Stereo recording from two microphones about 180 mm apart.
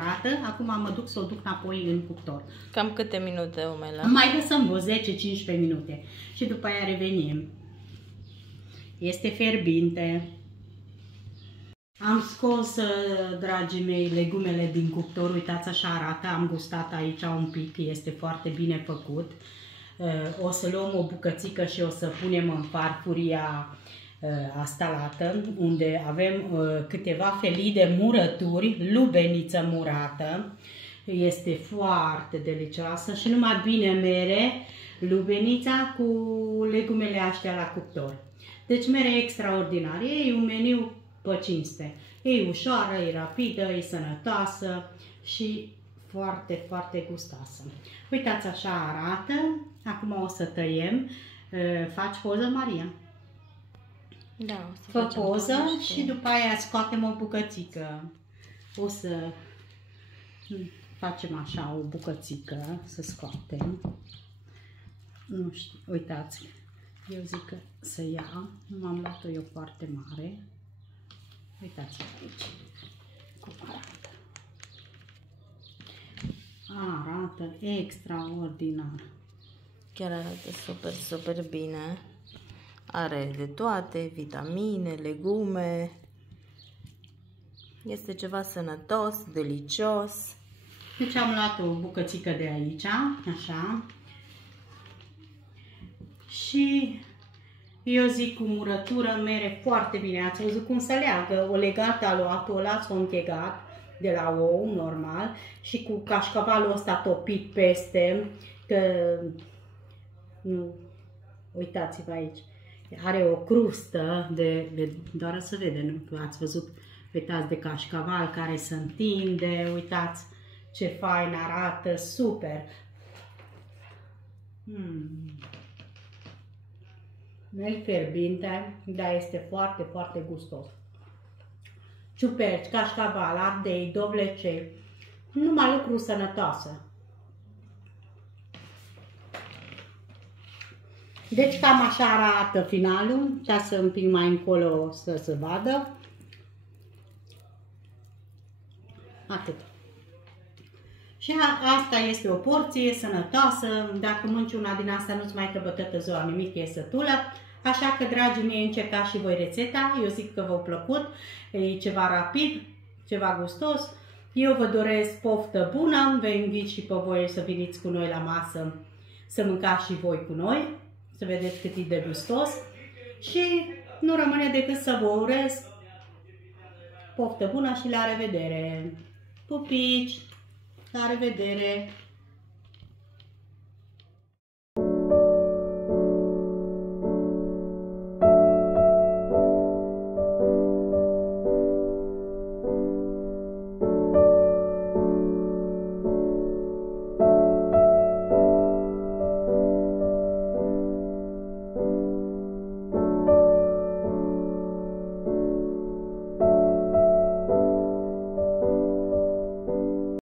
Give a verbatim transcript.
Arată, acum mă duc să o duc înapoi în cuptor. Cam câte minute o mai las? Mai lăsăm vreo zece cincisprezece minute și după aia revenim. Este fierbinte. Am scos, dragii mei, legumele din cuptor. Uitați, așa arată. Am gustat aici un pic, este foarte bine făcut. O să luăm o bucățică și o să punem în farfuria asta lată, unde avem câteva felii de murături, lubeniță murată. Este foarte delicioasă și numai bine mere lubenița cu legumele astea la cuptor. Deci mere extraordinară. E un meniu pe cinste. E ușoară, e rapidă, e sănătoasă și foarte, foarte gustoasă. Uitați, așa arată. Acum o să tăiem. Faci poză, Maria? Da, o să Fă poză și după aia scoatem o bucățică. O să facem așa o bucățică, să scoatem. Nu știu, uitați, eu zic că să ia, nu am luat-o eu foarte mare. Uitați aici cum arată. Arată extraordinar. Chiar arată super, super bine. Are de toate, vitamine, legume. Este ceva sănătos, delicios. Deci am luat o bucățică de aici, așa. Și eu zic cu murătură mere foarte bine. Ați văzut cum se leagă. O legată a luat-o, l-ați închegat de la ou, normal. Și cu cașcavalul ăsta topit peste. Că nu, uitați-vă aici. Are o crustă de, de doar să vede, nu? Ați văzut, uitați, de cașcaval care se întinde, uitați ce fain arată, super. Hmm. Nu e fierbinte, dar este foarte, foarte gustos. Ciuperci, cașcaval, ardei, dovlecei, numai lucruri sănătoase. Deci cam așa arată finalul, ca să un pic mai încolo să se vadă. Atât. Și asta este o porție sănătoasă, dacă mânci una din asta nu-ți mai trebuie toată ziua nimic, e sătulă. Așa că, dragii mei, încercați și voi rețeta, eu zic că v-a plăcut, e ceva rapid, ceva gustos. Eu vă doresc poftă bună, vă invit și pe voi să veniți cu noi la masă, să mâncați și voi cu noi. Să vedeți cât e de gustos și nu rămâne decât să vă urez poftă bună și la revedere! Pupici! La revedere!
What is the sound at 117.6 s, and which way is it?
Speech, 10° left (ahead or behind).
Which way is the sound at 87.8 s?
10° left (ahead or behind).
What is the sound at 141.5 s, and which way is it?
A woman's voice, 25° left (ahead or behind).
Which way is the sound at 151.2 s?
50° left (ahead or behind).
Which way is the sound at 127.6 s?
25° left (ahead or behind).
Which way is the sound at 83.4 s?
5° left (ahead or behind).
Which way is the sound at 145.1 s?
20° left (ahead or behind).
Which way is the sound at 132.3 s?
25° left (ahead or behind).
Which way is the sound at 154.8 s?
20° left (ahead or behind).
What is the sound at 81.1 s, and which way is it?
Speech, 15° right (ahead or behind).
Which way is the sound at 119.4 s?
20° left (ahead or behind).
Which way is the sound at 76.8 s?
40° left (ahead or behind).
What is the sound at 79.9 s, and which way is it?
A woman's voice, 5° left (ahead or behind).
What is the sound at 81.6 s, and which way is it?
Speech, centre (ahead or behind).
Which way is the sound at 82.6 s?
Centre (ahead or behind).